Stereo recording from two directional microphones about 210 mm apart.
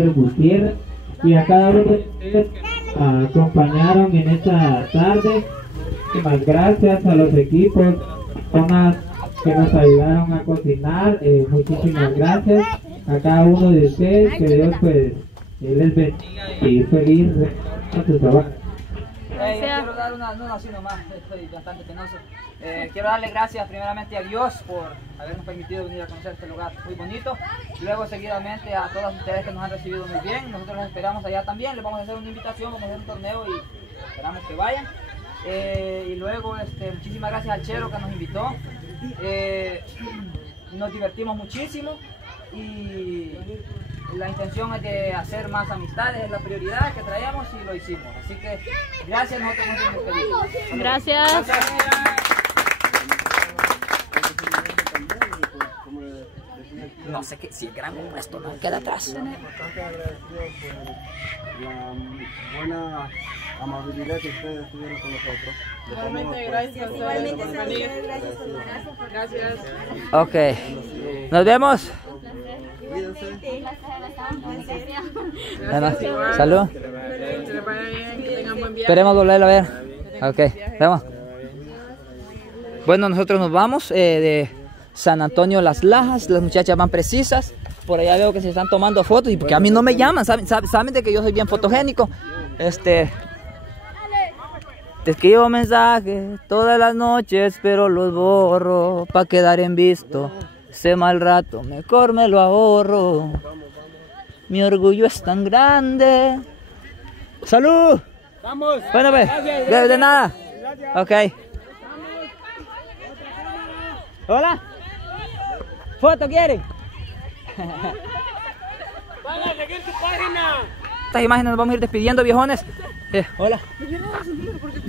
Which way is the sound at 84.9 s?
20° right (ahead or behind).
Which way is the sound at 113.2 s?
35° left (ahead or behind).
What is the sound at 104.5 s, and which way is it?
Speech, 35° left (ahead or behind).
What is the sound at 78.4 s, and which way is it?
A man's voice, 20° right (ahead or behind).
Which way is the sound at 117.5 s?
30° left (ahead or behind).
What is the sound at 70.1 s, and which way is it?
A man's voice, 5° left (ahead or behind).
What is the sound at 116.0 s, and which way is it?
Speech, 30° left (ahead or behind).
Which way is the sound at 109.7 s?
15° left (ahead or behind).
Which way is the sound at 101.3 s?
25° left (ahead or behind).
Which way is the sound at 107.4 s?
40° left (ahead or behind).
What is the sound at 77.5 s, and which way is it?
Speech, 5° right (ahead or behind).